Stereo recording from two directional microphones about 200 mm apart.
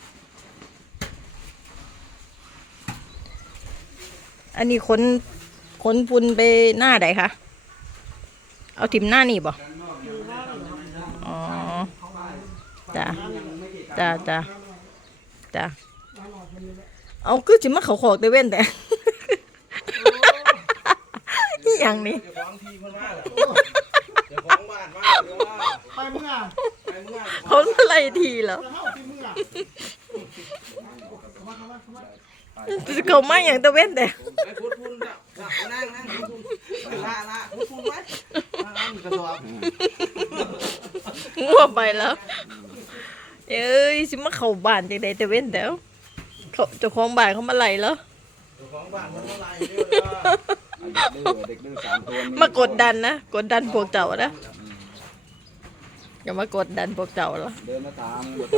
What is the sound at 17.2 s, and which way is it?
Speech, 20° left (ahead or behind).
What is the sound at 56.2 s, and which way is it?
Speech, centre (ahead or behind).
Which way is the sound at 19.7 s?
Centre (ahead or behind).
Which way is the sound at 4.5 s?
10° left (ahead or behind).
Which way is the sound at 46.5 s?
15° right (ahead or behind).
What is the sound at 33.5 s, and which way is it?
A woman's voice, 15° left (ahead or behind).